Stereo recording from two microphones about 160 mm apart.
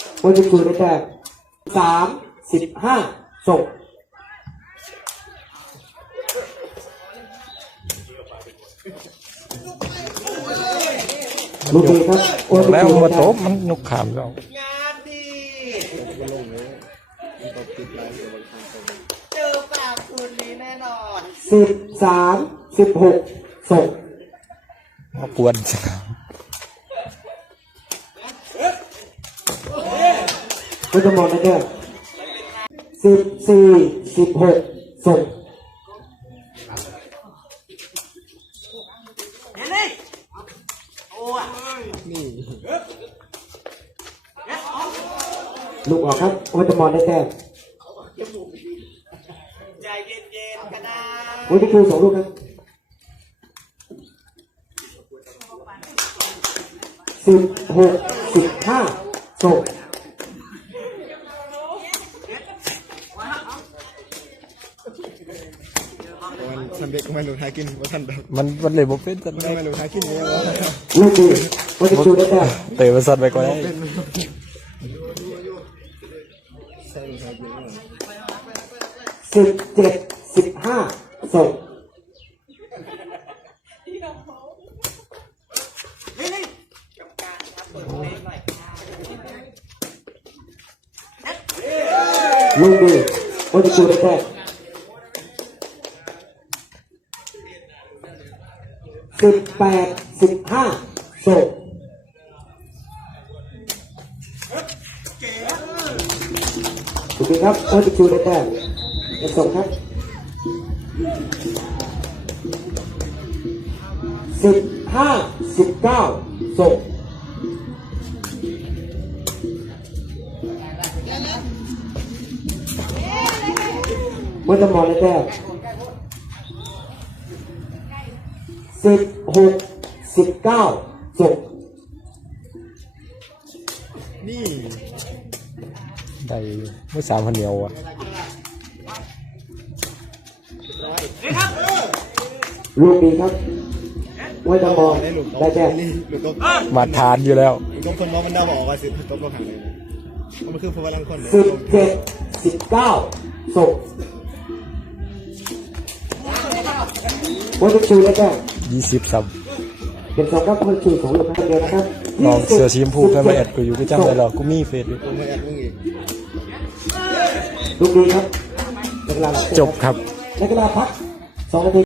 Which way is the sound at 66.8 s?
65° right (ahead or behind).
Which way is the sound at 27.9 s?
30° left (ahead or behind).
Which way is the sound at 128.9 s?
5° right (ahead or behind).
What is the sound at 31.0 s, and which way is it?
Music, centre (ahead or behind).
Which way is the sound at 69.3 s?
65° right (ahead or behind).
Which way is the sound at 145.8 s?
60° right (ahead or behind).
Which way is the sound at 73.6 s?
30° right (ahead or behind).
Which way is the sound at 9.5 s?
25° left (ahead or behind).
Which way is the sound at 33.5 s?
10° right (ahead or behind).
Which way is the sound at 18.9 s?
30° left (ahead or behind).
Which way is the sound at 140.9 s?
5° right (ahead or behind).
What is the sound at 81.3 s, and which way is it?
Speech, centre (ahead or behind).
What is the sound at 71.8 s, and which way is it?
Speech, centre (ahead or behind).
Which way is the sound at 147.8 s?
55° right (ahead or behind).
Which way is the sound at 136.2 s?
25° left (ahead or behind).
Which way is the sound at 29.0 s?
15° left (ahead or behind).